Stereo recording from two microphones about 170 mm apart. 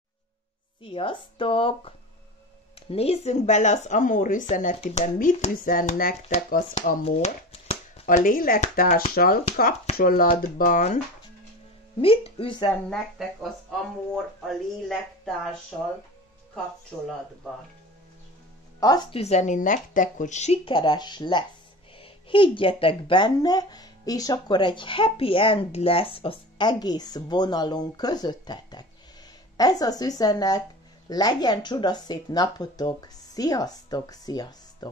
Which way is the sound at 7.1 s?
45° left (ahead or behind).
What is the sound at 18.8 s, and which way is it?
A woman's voice, 25° left (ahead or behind).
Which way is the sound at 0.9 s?
30° left (ahead or behind).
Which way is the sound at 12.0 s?
35° left (ahead or behind).